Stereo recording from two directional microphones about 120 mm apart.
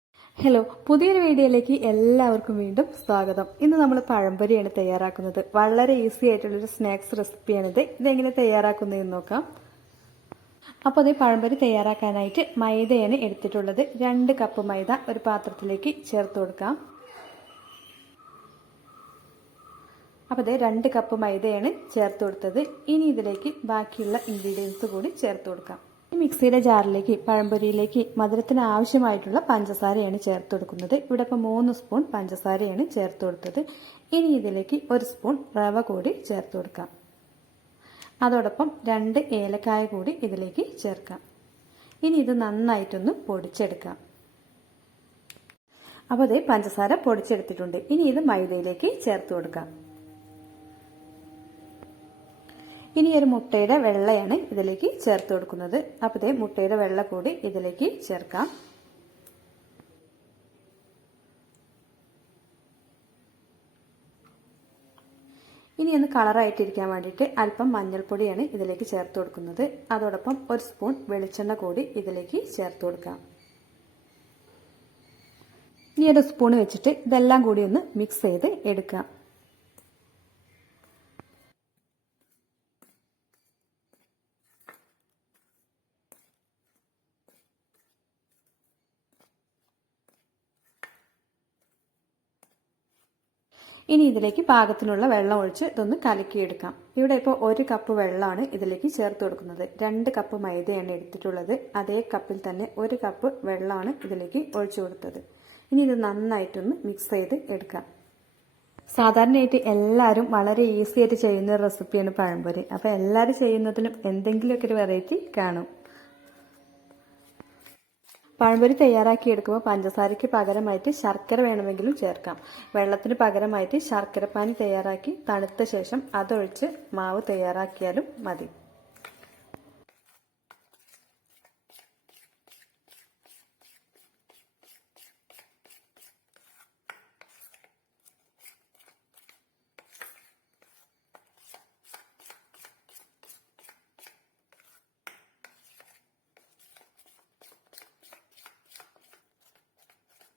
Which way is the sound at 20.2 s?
30° right (ahead or behind).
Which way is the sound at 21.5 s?
40° right (ahead or behind).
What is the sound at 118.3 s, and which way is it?
A woman's voice, 40° right (ahead or behind).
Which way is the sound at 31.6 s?
30° right (ahead or behind).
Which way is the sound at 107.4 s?
30° right (ahead or behind).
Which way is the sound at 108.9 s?
45° right (ahead or behind).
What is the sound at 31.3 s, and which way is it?
Speech, 15° right (ahead or behind).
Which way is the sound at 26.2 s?
45° right (ahead or behind).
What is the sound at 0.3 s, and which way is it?
A woman's voice, 45° right (ahead or behind).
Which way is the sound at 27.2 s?
30° right (ahead or behind).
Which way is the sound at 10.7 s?
35° right (ahead or behind).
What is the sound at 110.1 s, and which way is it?
A woman's voice, 30° right (ahead or behind).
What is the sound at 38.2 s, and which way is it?
A woman's voice, 30° right (ahead or behind).